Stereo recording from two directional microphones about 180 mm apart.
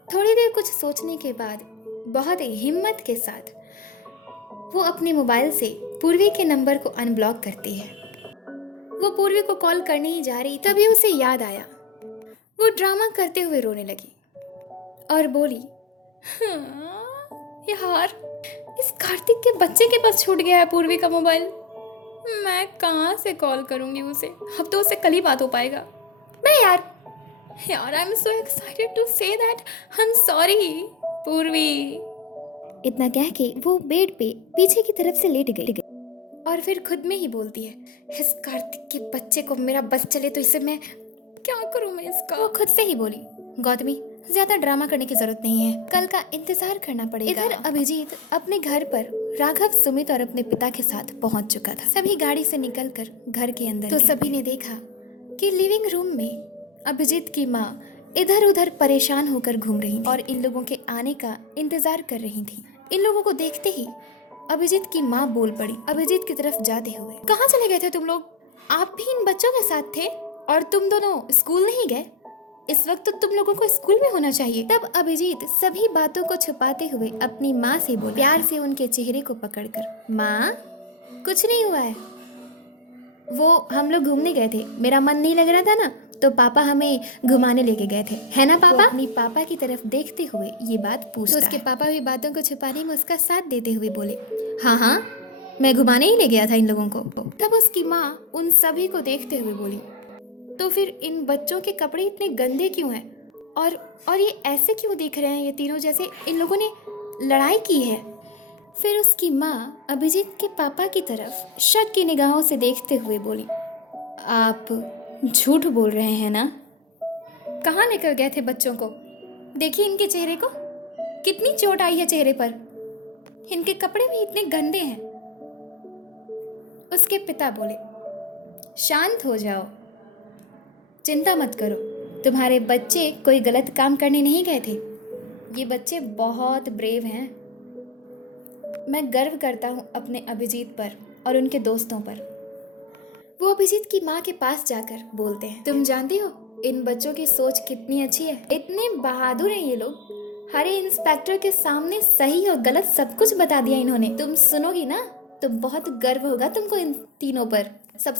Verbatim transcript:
थोड़ी देर कुछ सोचने के बाद बहुत हिम्मत के साथ वो अपने मोबाइल से पूर्वी के नंबर को अनब्लॉक करती है। वो पूर्वी को कॉल करने ही जा रही, तभी उसे याद आया। वो ड्रामा करते हुए रोने लगी और बोली, हाँ, यार, इस कार्तिक के बच्चे के पास छूट गया है पूर्वी का मोबाइल। मैं कहाँ से कॉल करूँगी उसे? अब तो उससे कल ही बात हो पाएगा। मैं यार यार I am so excited to say that I am sorry पूर्वी। इतना कह के वो बेड पे पीछे की तरफ से लेट गई और फिर खुद में ही बोलती है, इस कार्तिक के बच्चे को मेरा बस चले तो इसे मैं क्या करूँ मैं इसका। वो खुद से ही बोली, गौतमी ज्यादा ड्रामा करने की जरूरत नहीं है, कल का इंतजार करना पड़ेगा। इधर अभिजीत अपने घर पर राघव, सुमित और अपने पिता के साथ पहुंच चुका था। सभी गाड़ी से निकलकर घर के अंदर तो सभी ने देखा कि लिविंग रूम में अभिजीत की माँ इधर उधर परेशान होकर घूम रही थी और इन लोगों के आने का इंतजार कर रही थी। इन लोगों को देखते ही अभिजीत की माँ बोल पड़ी अभिजीत की तरफ जाते हुए, कहाँ चले गए थे तुम लोग? आप भी इन बच्चों के साथ थे और तुम दोनों स्कूल नहीं गए? इस वक्त तो तुम लोगों को स्कूल में होना चाहिए। तब अभिजीत सभी बातों को छुपाते हुए अपनी माँ से बोला, प्यार से उनके चेहरे को पकड़कर, माँ कुछ नहीं हुआ है, वो हम लोग घूमने गए थे, मेरा मन नहीं लग रहा था ना, तो पापा हमें घुमाने लेके गए थे, है ना पापा? अपनी पापा की तरफ देखते हुए ये बात पूछता तो उसके पापा भी बातों को छुपाने में उसका साथ देते हुए बोले, हाँ हाँ मैं घुमाने ही ले गया था इन लोगों को। तब उसकी माँ उन सभी को देखते हुए बोली, तो फिर इन बच्चों के कपड़े इतने गंदे क्यों हैं और और ये ऐसे क्यों दिख रहे हैं, ये तीनों जैसे इन लोगों ने लड़ाई की है? फिर उसकी माँ अभिजीत के पापा की तरफ शक की निगाहों से देखते हुए बोली, आप झूठ बोल रहे हैं ना? कहाँ लेकर गए थे बच्चों को? देखिए इनके चेहरे को, कितनी चोट आई है चेहरे पर, इनके कपड़े भी इतने गंदे हैं। उसके पिता बोले, शांत हो जाओ, चिंता मत करो, तुम्हारे बच्चे कोई गलत काम करने नहीं गए थे, ये बच्चे बहुत ब्रेव हैं। मैं गर्व करता हूँ अपने अभिजीत पर और उनके दोस्तों पर। वो अभिजीत की माँ के पास जाकर बोलते हैं, तुम जानती हो इन बच्चों की सोच कितनी अच्छी है, इतने बहादुर हैं ये लोग, हरे इंस्पेक्टर के सामने सही और गलत सब कुछ बता दिया इन्होंने। तुम सुनोगी ना तो बहुत गर्व होगा तुमको इन तीनों पर। सब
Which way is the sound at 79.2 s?
50° left (ahead or behind).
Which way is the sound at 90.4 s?
50° left (ahead or behind).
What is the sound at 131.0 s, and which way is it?
A woman's voice, 50° left (ahead or behind).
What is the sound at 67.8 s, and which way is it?
A woman's voice, 50° left (ahead or behind).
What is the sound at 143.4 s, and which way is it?
A woman's voice, 50° left (ahead or behind).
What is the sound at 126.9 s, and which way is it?
A woman's voice, 50° left (ahead or behind).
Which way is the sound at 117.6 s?
50° left (ahead or behind).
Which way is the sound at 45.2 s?
45° left (ahead or behind).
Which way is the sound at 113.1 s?
45° left (ahead or behind).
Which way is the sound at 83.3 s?
45° left (ahead or behind).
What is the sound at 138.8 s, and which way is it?
A woman's voice, 45° left (ahead or behind).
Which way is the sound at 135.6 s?
45° left (ahead or behind).